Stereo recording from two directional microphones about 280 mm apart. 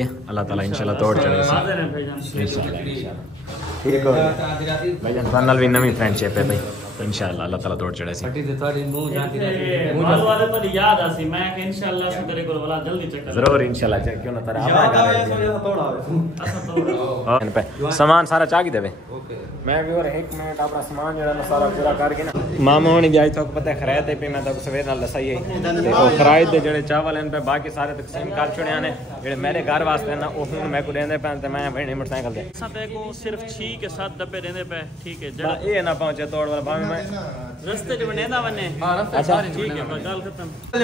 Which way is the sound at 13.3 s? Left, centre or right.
Centre.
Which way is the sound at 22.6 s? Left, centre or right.
Centre.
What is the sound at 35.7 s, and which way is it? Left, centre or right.
A man's voice, centre.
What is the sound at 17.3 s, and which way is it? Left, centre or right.
A man's voice, centre.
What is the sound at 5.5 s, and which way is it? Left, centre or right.
A man's voice, centre.